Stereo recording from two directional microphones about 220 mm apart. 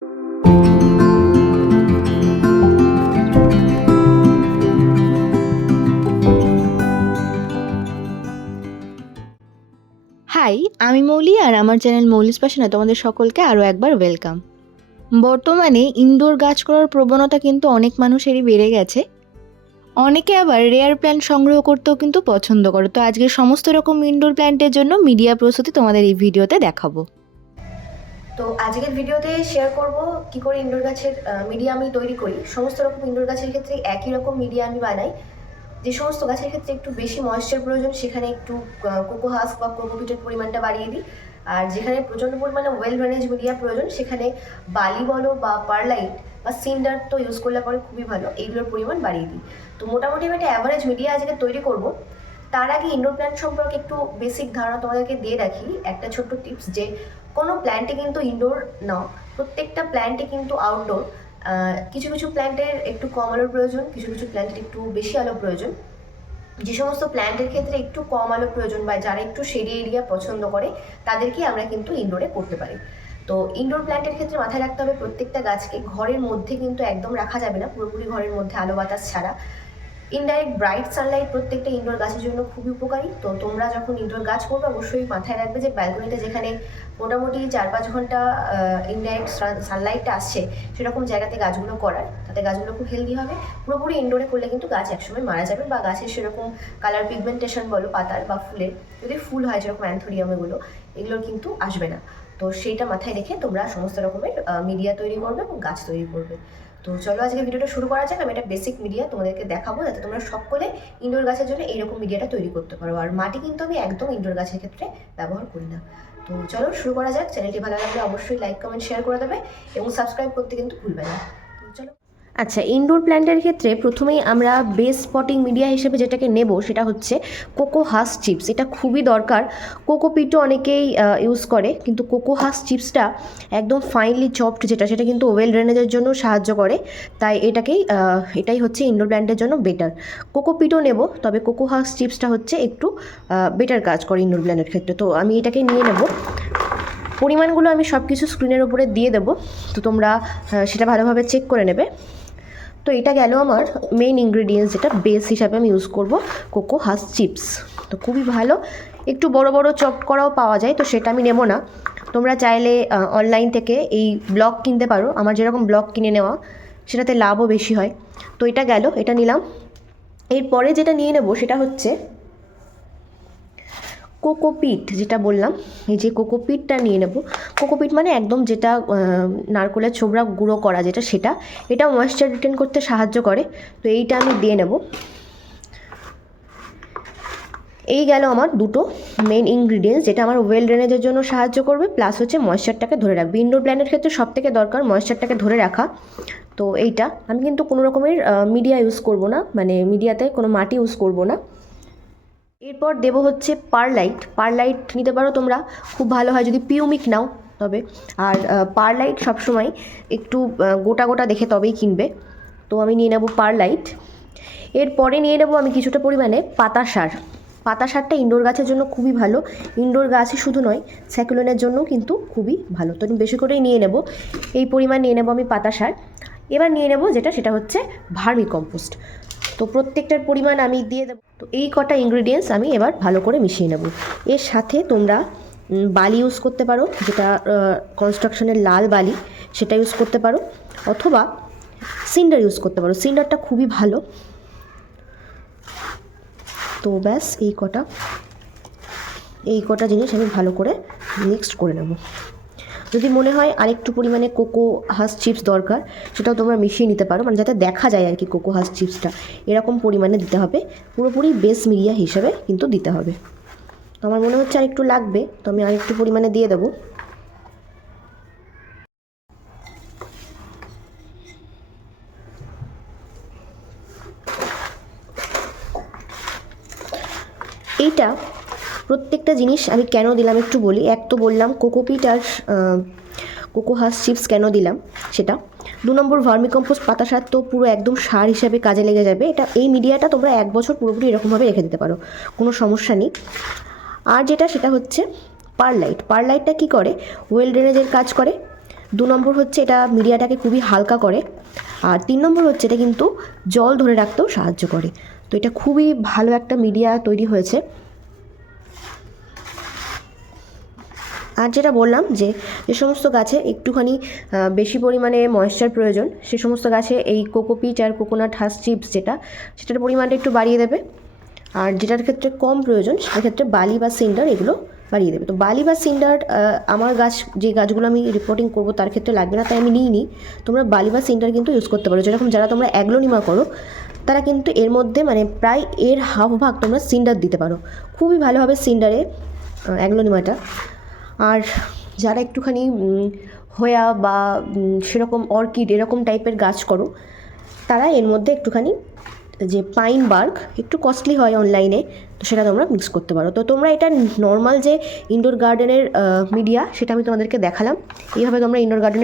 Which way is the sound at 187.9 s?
5° left (ahead or behind).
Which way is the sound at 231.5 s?
5° left (ahead or behind).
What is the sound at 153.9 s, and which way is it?
Speech, 5° left (ahead or behind).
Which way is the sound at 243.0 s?
25° right (ahead or behind).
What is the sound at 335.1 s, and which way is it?
A woman's voice, 15° right (ahead or behind).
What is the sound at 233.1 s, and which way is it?
Speech, 20° right (ahead or behind).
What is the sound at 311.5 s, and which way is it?
A woman's voice, 30° right (ahead or behind).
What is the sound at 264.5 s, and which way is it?
Speech, 25° right (ahead or behind).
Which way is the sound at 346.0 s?
15° right (ahead or behind).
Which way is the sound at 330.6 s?
25° right (ahead or behind).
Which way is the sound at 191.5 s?
5° left (ahead or behind).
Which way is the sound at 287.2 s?
30° right (ahead or behind).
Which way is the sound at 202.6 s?
5° left (ahead or behind).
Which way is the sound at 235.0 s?
30° right (ahead or behind).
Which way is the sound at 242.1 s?
25° right (ahead or behind).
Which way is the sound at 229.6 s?
20° right (ahead or behind).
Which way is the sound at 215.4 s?
5° right (ahead or behind).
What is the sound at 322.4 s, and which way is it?
A woman's voice, 25° right (ahead or behind).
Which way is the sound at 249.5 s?
20° right (ahead or behind).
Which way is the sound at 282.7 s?
30° right (ahead or behind).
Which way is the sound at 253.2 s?
25° right (ahead or behind).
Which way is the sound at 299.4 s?
30° right (ahead or behind).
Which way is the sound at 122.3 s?
5° right (ahead or behind).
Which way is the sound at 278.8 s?
30° right (ahead or behind).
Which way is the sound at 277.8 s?
30° right (ahead or behind).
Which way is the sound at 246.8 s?
25° right (ahead or behind).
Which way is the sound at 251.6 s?
40° right (ahead or behind).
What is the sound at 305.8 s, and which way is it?
A woman's voice, 15° right (ahead or behind).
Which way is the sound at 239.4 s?
25° right (ahead or behind).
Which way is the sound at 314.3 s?
Centre (ahead or behind).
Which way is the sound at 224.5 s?
5° right (ahead or behind).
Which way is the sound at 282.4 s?
45° right (ahead or behind).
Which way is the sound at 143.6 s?
Centre (ahead or behind).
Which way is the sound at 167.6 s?
Centre (ahead or behind).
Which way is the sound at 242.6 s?
45° right (ahead or behind).